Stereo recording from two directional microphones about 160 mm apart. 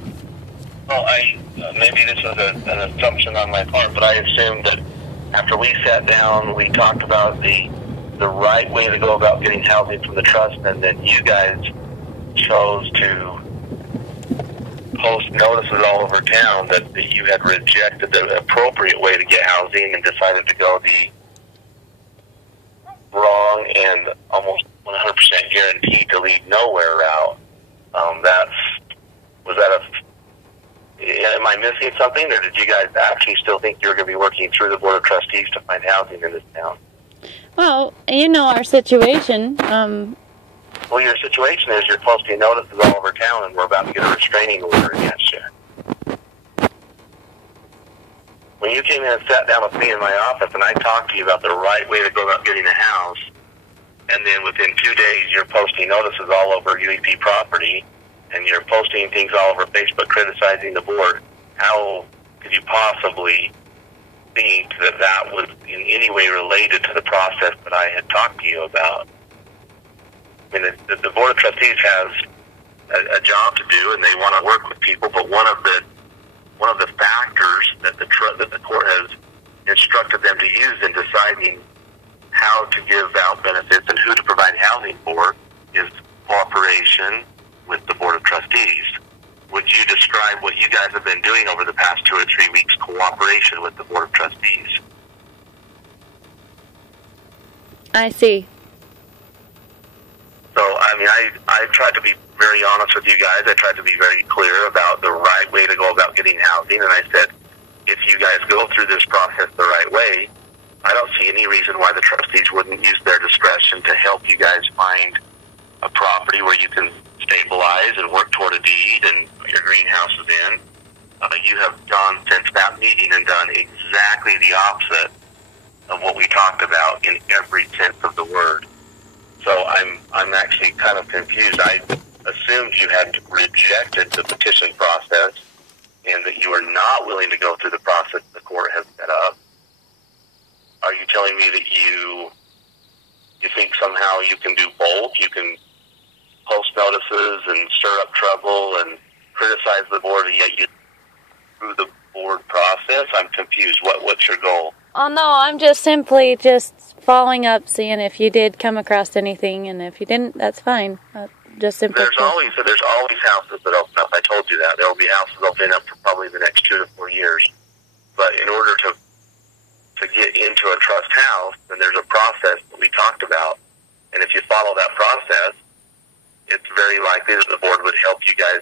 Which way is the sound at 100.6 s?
15° right (ahead or behind).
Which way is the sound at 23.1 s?
35° right (ahead or behind).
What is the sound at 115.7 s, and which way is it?
Speech, 30° right (ahead or behind).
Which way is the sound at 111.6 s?
20° right (ahead or behind).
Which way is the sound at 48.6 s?
15° right (ahead or behind).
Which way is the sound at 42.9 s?
5° left (ahead or behind).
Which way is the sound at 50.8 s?
20° right (ahead or behind).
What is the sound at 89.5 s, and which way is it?
Speech, 20° right (ahead or behind).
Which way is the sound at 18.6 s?
90° right.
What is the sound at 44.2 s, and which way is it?
Speech, 20° right (ahead or behind).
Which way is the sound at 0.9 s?
20° right (ahead or behind).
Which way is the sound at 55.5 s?
5° right (ahead or behind).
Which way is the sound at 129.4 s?
10° right (ahead or behind).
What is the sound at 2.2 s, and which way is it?
Speech, 15° right (ahead or behind).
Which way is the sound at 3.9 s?
30° right (ahead or behind).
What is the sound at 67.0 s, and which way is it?
Speech, 10° right (ahead or behind).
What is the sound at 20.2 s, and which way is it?
Speech, 30° right (ahead or behind).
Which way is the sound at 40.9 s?
20° right (ahead or behind).